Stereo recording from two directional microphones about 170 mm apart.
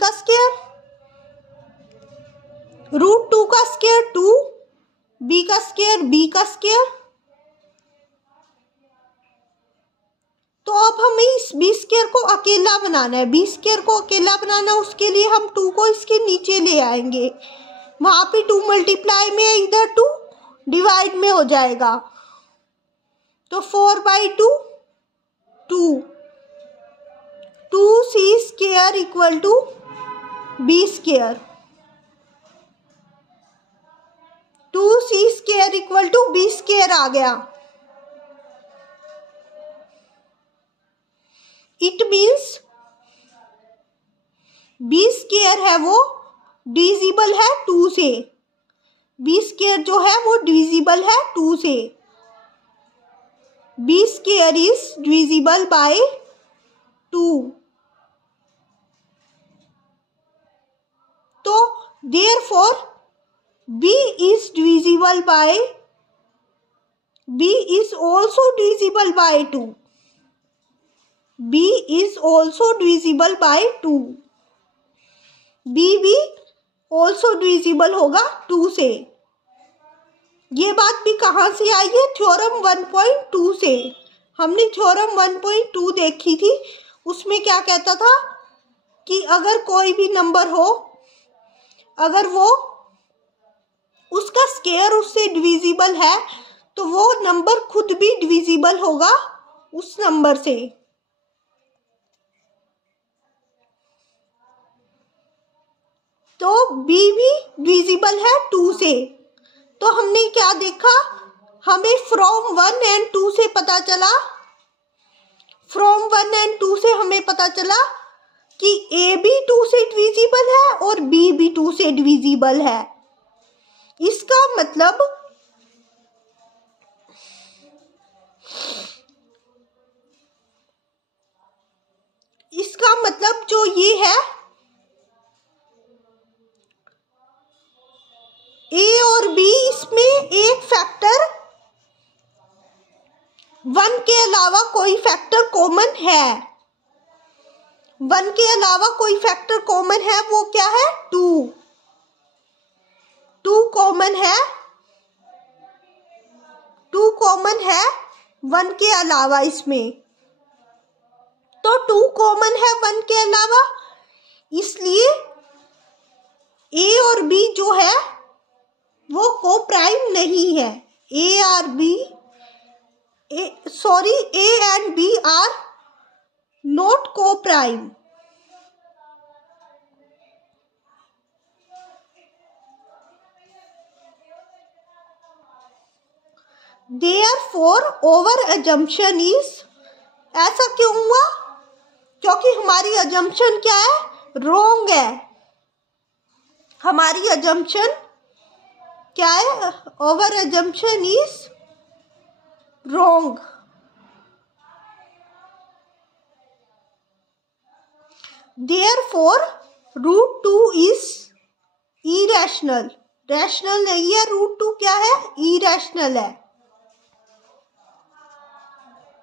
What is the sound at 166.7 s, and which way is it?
A child's voice, 25° left (ahead or behind).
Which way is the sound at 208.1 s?
25° left (ahead or behind).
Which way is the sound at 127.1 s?
25° left (ahead or behind).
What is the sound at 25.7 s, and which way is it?
A woman's voice, 30° left (ahead or behind).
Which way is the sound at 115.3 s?
30° left (ahead or behind).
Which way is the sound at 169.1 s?
35° left (ahead or behind).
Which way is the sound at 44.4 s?
30° left (ahead or behind).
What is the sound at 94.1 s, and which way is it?
A woman's voice, 35° left (ahead or behind).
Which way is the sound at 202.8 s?
30° left (ahead or behind).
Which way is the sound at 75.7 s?
30° left (ahead or behind).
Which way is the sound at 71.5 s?
30° left (ahead or behind).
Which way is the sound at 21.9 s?
30° left (ahead or behind).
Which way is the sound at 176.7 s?
30° left (ahead or behind).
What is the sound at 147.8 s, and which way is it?
A woman's voice, 25° left (ahead or behind).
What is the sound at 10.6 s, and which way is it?
A child's voice, 30° left (ahead or behind).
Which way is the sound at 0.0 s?
25° left (ahead or behind).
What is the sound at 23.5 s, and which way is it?
A woman's voice, 30° left (ahead or behind).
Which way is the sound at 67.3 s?
30° left (ahead or behind).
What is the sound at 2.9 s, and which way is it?
A child's voice, 35° left (ahead or behind).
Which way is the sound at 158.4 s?
20° left (ahead or behind).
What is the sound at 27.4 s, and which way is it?
Speech, 30° left (ahead or behind).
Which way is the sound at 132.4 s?
25° left (ahead or behind).